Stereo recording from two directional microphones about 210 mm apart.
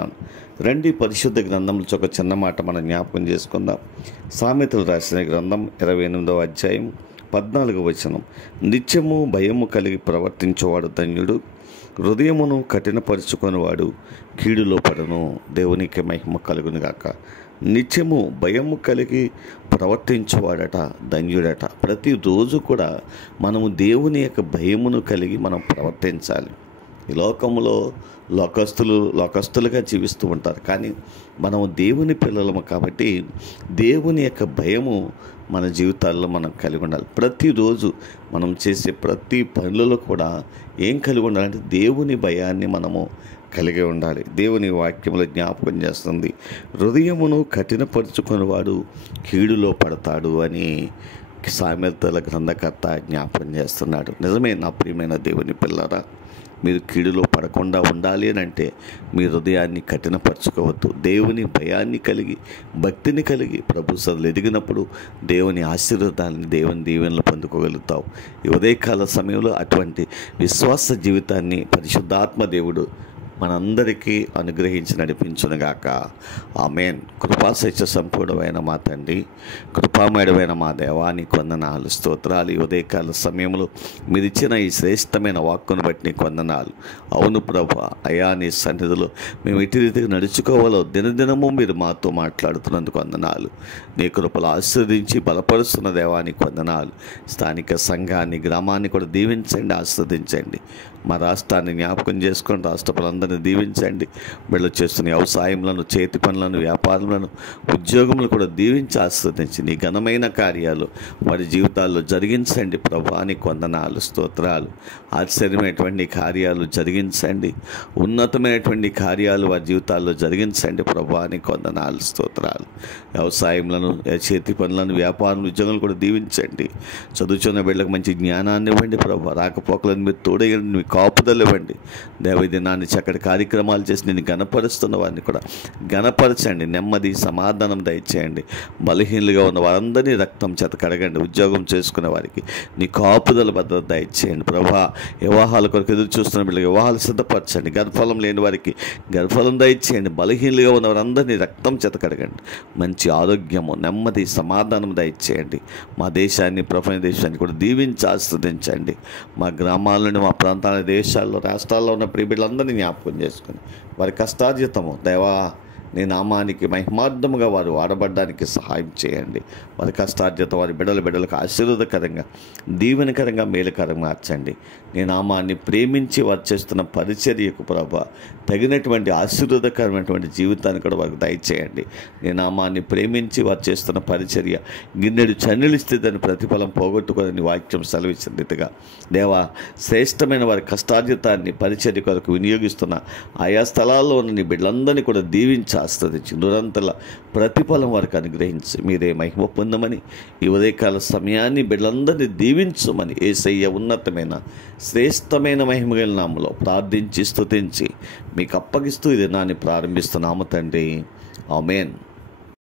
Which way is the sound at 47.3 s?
50° left (ahead or behind).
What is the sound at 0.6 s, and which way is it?
Speech, 35° left (ahead or behind).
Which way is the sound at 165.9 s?
40° left (ahead or behind).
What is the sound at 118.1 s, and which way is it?
Speech, 50° left (ahead or behind).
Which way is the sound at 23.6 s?
45° left (ahead or behind).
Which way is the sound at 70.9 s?
45° left (ahead or behind).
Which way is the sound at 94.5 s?
50° left (ahead or behind).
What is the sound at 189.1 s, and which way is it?
Speech, 45° left (ahead or behind).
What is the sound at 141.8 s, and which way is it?
Speech, 50° left (ahead or behind).